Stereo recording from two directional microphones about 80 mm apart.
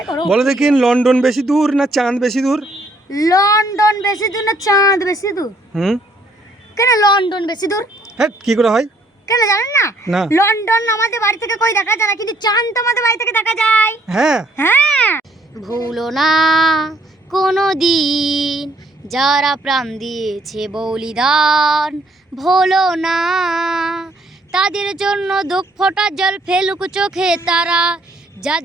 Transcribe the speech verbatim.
বলো দেখি লন্ডন বেশি দূর না চাঁদ বেশি দূর? লন্ডন বেশি দূর না চাঁদ বেশি দূর? হুম কেন লন্ডন বেশি দূর? হ্যাঁ কি করে হয় কেন জানেন না? না লন্ডন আমাদের বাড়ি থেকে কই দেখা যায় না, কিন্তু চাঁদ তো আমাদের বাড়ি থেকে দেখা যায়। হ্যাঁ হ্যাঁ ভুলো না কোনো দিন যারা প্রাণ দিয়েছে বলিদান, ভুলো না তাদের জন্য দুঃখ ফোটা জল ফেলুক চোখে তারা।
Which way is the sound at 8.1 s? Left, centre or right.
Centre.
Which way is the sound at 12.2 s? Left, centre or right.
Left.